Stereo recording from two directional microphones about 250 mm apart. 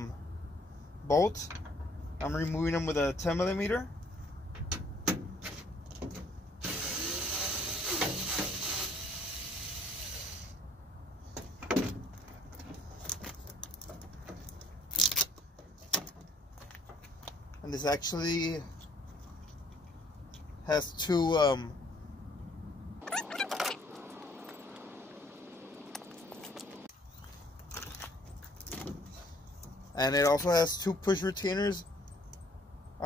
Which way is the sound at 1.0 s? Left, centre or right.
Centre.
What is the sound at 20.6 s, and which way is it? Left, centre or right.
Speech, centre.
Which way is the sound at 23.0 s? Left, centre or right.
Centre.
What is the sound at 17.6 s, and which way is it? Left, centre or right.
Speech, centre.